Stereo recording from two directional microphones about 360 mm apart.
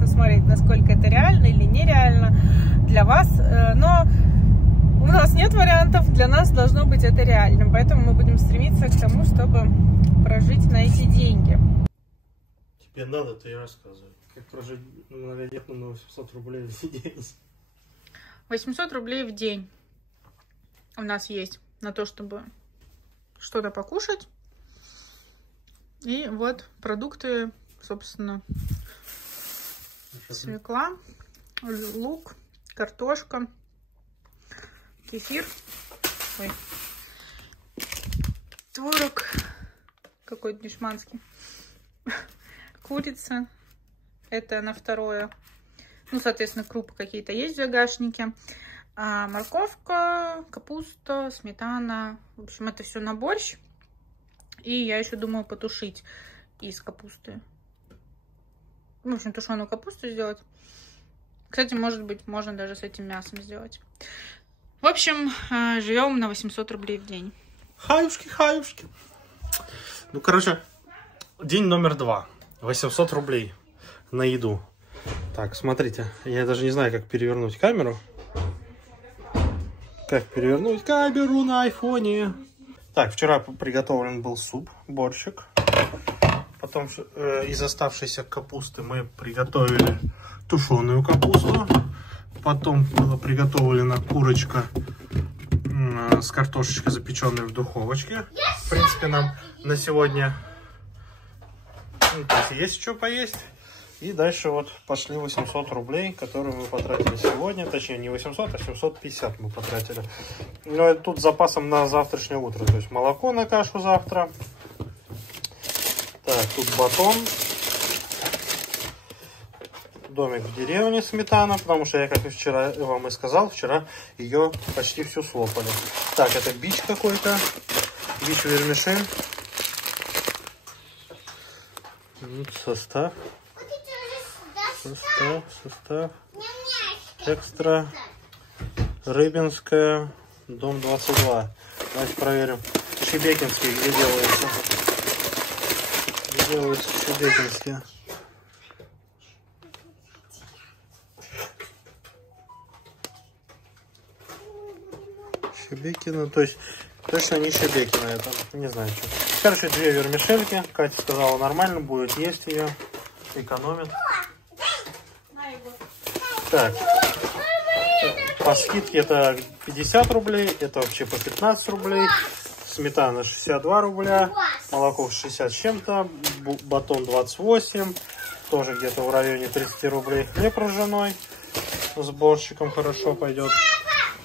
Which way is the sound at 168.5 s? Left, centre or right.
Centre.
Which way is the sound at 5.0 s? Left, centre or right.
Centre.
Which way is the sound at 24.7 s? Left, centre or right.
Centre.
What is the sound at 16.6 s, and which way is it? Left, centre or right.
Speech, right.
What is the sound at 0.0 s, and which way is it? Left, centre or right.
Vehicle, centre.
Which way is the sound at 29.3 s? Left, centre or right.
Centre.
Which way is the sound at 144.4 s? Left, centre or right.
Centre.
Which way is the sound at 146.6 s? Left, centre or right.
Centre.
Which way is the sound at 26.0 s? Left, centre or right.
Centre.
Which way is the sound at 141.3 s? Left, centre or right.
Centre.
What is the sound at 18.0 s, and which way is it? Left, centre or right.
Speech, centre.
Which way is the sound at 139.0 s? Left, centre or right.
Centre.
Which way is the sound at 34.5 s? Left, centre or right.
Centre.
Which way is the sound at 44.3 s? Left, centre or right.
Centre.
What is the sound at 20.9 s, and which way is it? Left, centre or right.
Speech, centre.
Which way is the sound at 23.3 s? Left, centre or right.
Centre.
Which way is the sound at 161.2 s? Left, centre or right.
Centre.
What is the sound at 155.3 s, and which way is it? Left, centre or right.
Speech, centre.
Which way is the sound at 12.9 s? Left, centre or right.
Centre.